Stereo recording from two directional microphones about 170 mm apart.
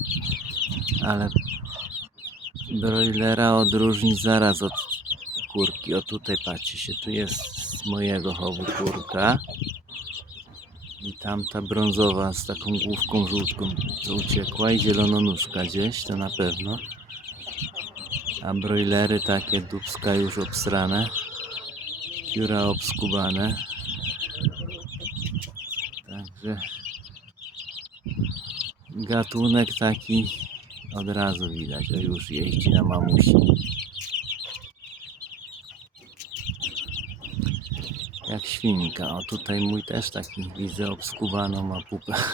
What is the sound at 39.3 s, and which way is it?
Speech, 20° right (ahead or behind).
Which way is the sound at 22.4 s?
20° right (ahead or behind).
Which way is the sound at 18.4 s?
25° right (ahead or behind).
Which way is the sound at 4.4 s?
15° right (ahead or behind).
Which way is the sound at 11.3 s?
10° right (ahead or behind).